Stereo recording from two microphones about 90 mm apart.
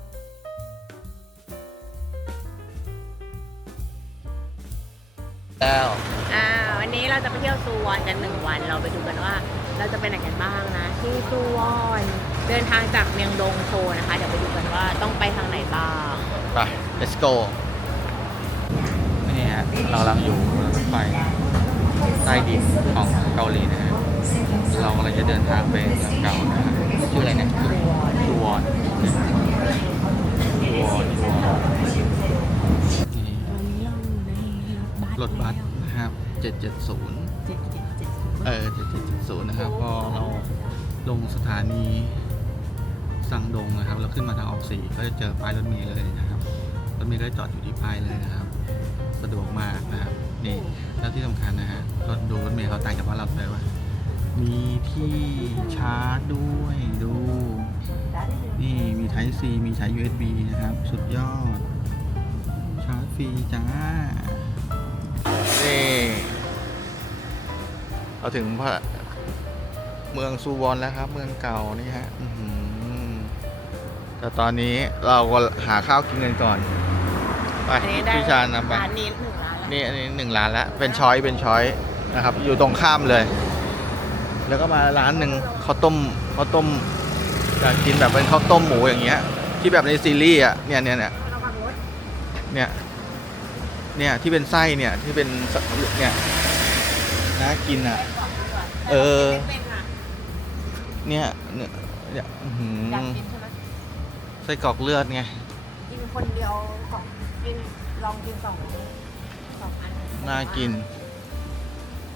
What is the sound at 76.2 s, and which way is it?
Speech, 20° left (ahead or behind).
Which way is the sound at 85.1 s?
10° left (ahead or behind).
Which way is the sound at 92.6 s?
5° left (ahead or behind).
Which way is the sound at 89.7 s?
Centre (ahead or behind).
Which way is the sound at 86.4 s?
15° left (ahead or behind).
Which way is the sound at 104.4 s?
Centre (ahead or behind).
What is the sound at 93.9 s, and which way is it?
Speech, centre (ahead or behind).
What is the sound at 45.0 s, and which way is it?
Speech, 5° left (ahead or behind).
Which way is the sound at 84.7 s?
30° left (ahead or behind).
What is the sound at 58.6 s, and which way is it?
Speech, centre (ahead or behind).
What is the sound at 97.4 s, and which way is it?
Speech, 5° right (ahead or behind).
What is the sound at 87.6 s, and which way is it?
Speech, 20° left (ahead or behind).